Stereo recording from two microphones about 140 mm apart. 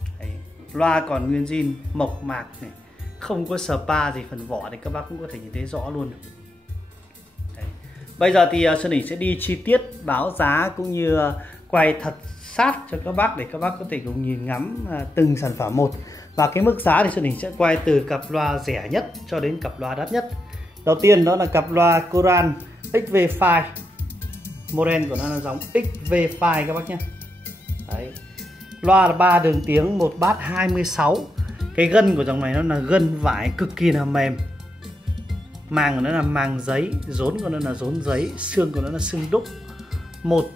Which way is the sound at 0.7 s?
5° left (ahead or behind).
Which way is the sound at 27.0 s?
15° left (ahead or behind).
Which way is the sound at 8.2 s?
5° left (ahead or behind).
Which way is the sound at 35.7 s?
5° right (ahead or behind).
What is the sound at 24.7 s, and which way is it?
Speech, 10° right (ahead or behind).